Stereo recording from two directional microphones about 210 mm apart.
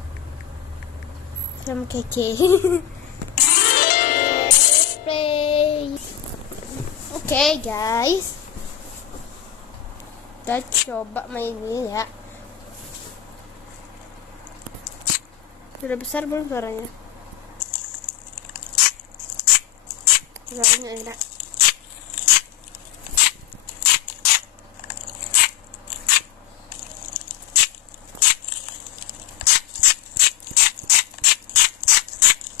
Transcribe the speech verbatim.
Some cake. Play. Okay guys, kita coba main ini ya. Sudah besar belum suaranya? Suaranya enak.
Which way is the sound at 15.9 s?
5° left (ahead or behind).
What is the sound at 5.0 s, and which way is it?
Child singing, 25° left (ahead or behind).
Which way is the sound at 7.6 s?
15° left (ahead or behind).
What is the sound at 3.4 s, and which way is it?
Music, 45° left (ahead or behind).